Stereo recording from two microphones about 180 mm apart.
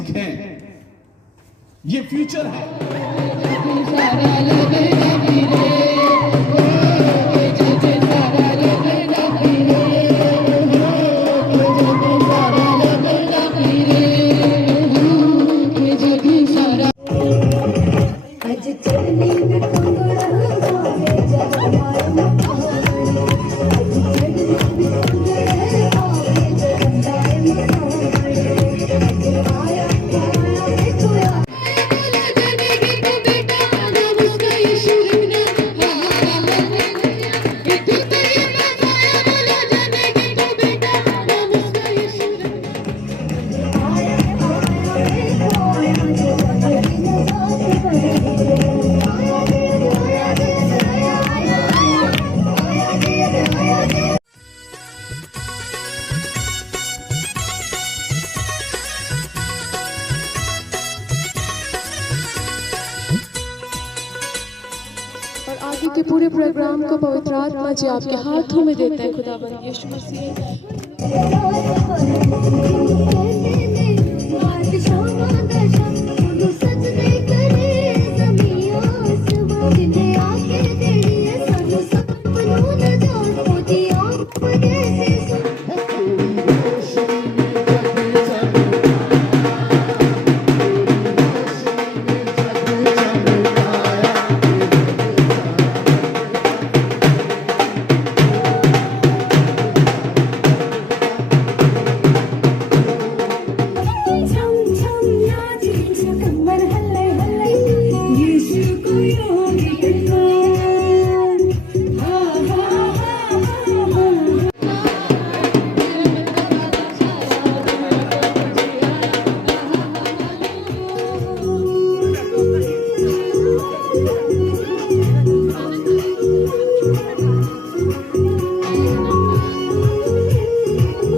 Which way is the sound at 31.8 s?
50° left (ahead or behind).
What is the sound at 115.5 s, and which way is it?
Music, 45° left (ahead or behind).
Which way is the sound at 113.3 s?
40° left (ahead or behind).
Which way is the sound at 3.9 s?
55° left (ahead or behind).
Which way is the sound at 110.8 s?
65° left (ahead or behind).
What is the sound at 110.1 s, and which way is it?
Music, 40° left (ahead or behind).